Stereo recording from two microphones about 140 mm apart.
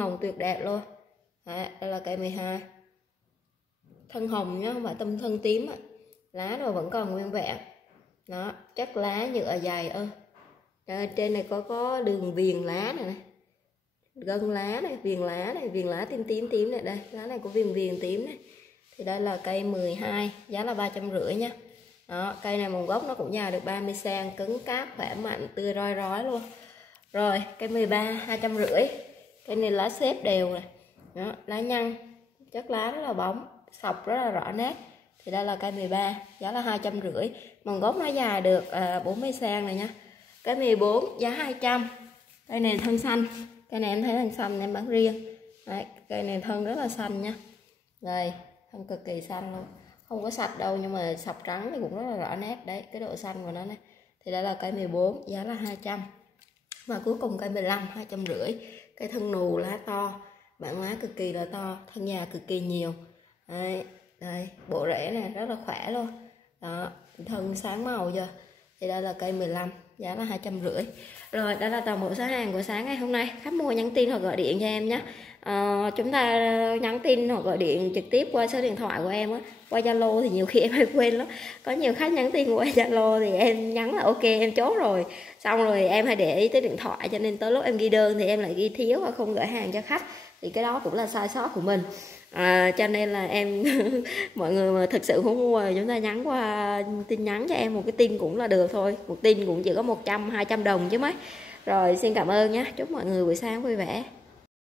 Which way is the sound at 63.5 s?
15° left (ahead or behind).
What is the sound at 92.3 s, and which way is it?
Speech, 5° right (ahead or behind).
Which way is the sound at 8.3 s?
20° left (ahead or behind).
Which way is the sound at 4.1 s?
20° left (ahead or behind).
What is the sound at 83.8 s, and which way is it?
A woman's voice, 10° right (ahead or behind).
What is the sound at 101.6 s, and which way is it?
Speech, 15° right (ahead or behind).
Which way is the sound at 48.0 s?
25° left (ahead or behind).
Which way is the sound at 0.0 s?
15° left (ahead or behind).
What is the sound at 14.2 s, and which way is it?
A woman's voice, 20° left (ahead or behind).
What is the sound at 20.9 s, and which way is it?
A woman's voice, 15° left (ahead or behind).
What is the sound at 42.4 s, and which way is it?
A woman's voice, 20° left (ahead or behind).